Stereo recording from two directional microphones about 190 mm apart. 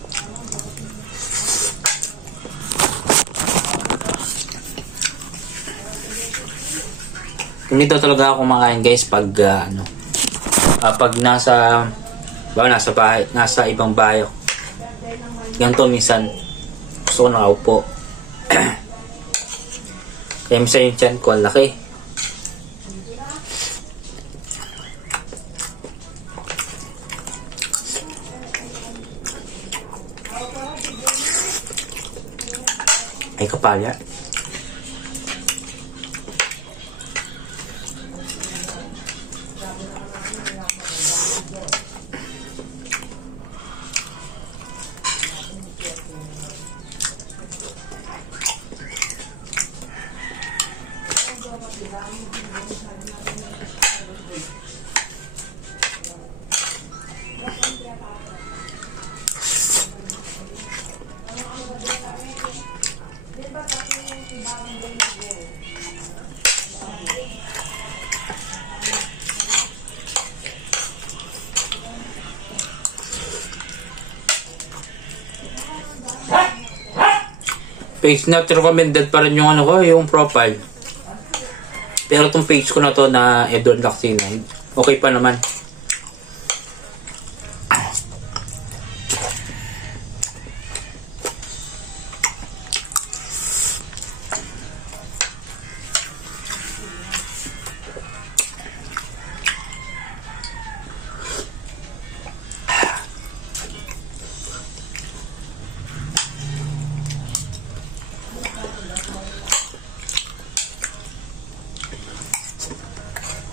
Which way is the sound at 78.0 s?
20° left (ahead or behind).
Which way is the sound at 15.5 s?
20° left (ahead or behind).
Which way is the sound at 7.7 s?
20° left (ahead or behind).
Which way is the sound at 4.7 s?
25° left (ahead or behind).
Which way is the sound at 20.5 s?
20° left (ahead or behind).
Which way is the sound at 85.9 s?
15° left (ahead or behind).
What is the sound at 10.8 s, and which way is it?
Speech, 25° left (ahead or behind).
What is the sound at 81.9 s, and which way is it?
Speech, 20° left (ahead or behind).